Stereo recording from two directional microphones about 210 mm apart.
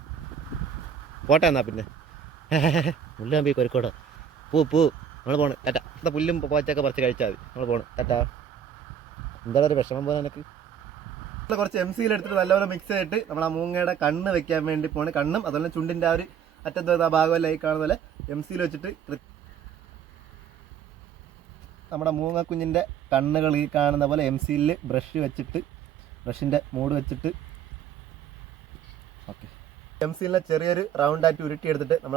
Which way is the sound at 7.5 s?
30° left (ahead or behind).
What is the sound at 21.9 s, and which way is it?
Speech, 5° right (ahead or behind).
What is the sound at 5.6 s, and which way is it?
Speech, 5° right (ahead or behind).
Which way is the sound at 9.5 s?
20° left (ahead or behind).